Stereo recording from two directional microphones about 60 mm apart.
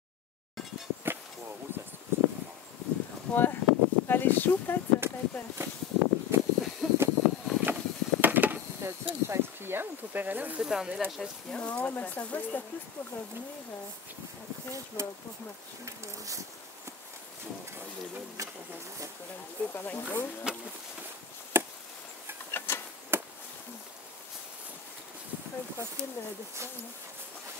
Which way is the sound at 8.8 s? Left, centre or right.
Right.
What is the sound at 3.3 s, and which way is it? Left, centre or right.
Speech, centre.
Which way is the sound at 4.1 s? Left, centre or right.
Left.